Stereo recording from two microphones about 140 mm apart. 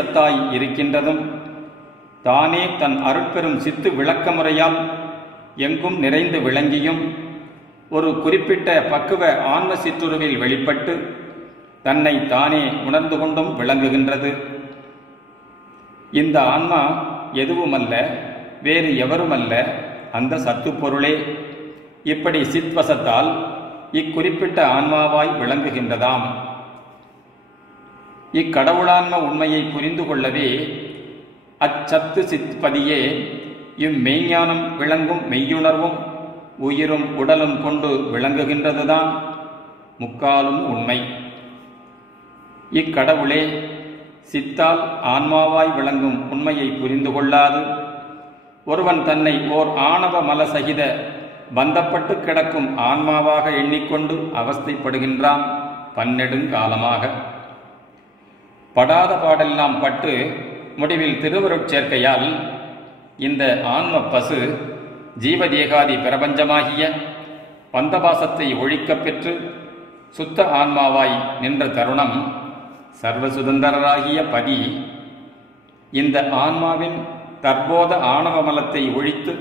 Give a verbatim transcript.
தாய் இருக்கின்றதும் தானே தன் அருட்பெரும் சித்து விளக்க முறையால் எங்கும் நிறைந்து விளங்கியும் ஒரு குறிப்பிட்ட பக்குவ ஆன்ம சிற்றுருவில் வெளிப்பட்டு தன்னை தானே உணர்ந்து கொண்டும் விளங்குகின்றது. இந்த ஆன்மா எதுவுமல்ல, வேறு எவருமல்ல, அந்த சத்து பொருளே. இப்படி சித்வசத்தால் இக்குறிப்பிட்ட ஆன்மாவாய் விளங்குகின்றதாம். இக்கடவுளான்ம உண்மையை புரிந்து கொள்ளவே அச்சத்து சித்பதியே இம்மெய்ஞானம் விளங்கும் மெய்யுணர்வும் உயிரும் உடலும் கொண்டு விளங்குகின்றதுதான் முக்காலும் உண்மை. இக்கடவுளே சித்தால் ஆன்மாவாய் விளங்கும் உண்மையை புரிந்து கொள்ளாது ஒருவன் தன்னை ஓர் ஆணவ மல சகித பந்தப்பட்டு கிடக்கும் ஆன்மாவாக எண்ணிக்கொண்டு அவஸ்தைப்படுகின்றான் பன்னெடுங்காலமாக. படாத பாடெல்லாம் பட்டு முடிவில் திருவருட்சேர்க்கையால் இந்த ஆன்ம பசு ஜீவதேகாதி பிரபஞ்சமாகிய பந்தபாசத்தை ஒழிக்கப் பெற்று சுத்த ஆன்மாவாய் நின்ற தருணம் சர்வ சுதந்திரராகிய பதி இந்த ஆன்மாவின் தற்போத ஆணவ மலத்தை ஒழித்து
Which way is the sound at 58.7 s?
30° right (ahead or behind).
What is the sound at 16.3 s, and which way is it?
A man's voice, 30° right (ahead or behind).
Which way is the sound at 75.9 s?
25° right (ahead or behind).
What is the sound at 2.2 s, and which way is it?
A man's voice, 30° right (ahead or behind).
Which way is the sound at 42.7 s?
25° right (ahead or behind).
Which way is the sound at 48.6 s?
25° right (ahead or behind).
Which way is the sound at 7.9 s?
30° right (ahead or behind).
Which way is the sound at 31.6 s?
30° right (ahead or behind).